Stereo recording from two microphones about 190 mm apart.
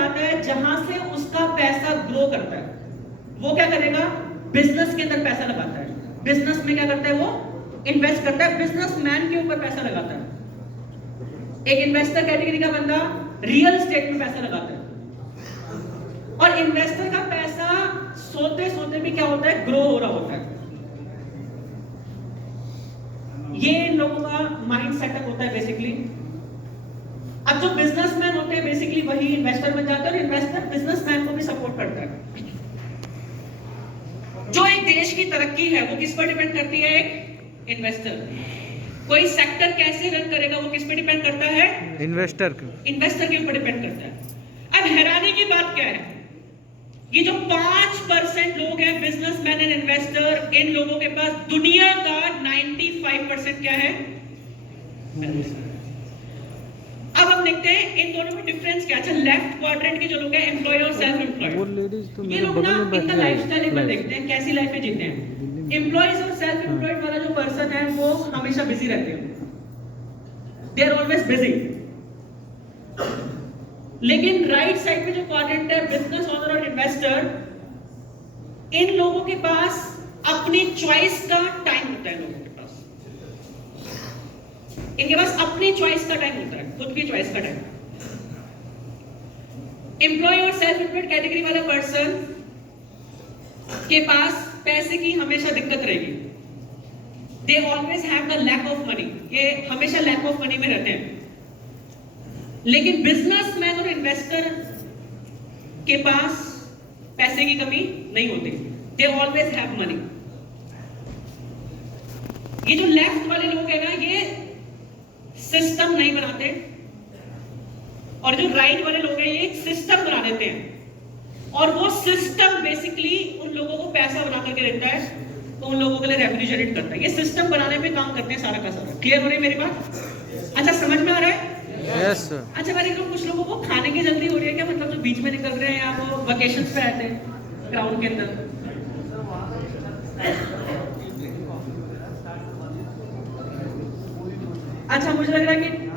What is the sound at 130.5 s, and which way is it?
Speech, 65° right (ahead or behind).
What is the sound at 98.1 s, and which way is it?
Speech, 50° right (ahead or behind).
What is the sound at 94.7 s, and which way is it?
Speech, 50° right (ahead or behind).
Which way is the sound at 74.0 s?
40° right (ahead or behind).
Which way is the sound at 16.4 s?
40° right (ahead or behind).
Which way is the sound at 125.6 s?
60° right (ahead or behind).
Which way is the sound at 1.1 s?
40° right (ahead or behind).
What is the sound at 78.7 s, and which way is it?
A woman's voice, 35° right (ahead or behind).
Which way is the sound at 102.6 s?
55° right (ahead or behind).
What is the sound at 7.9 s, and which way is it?
A woman's voice, 55° right (ahead or behind).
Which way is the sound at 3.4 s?
40° right (ahead or behind).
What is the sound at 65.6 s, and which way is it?
Speech, 45° right (ahead or behind).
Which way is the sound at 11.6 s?
45° right (ahead or behind).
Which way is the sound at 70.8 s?
60° right (ahead or behind).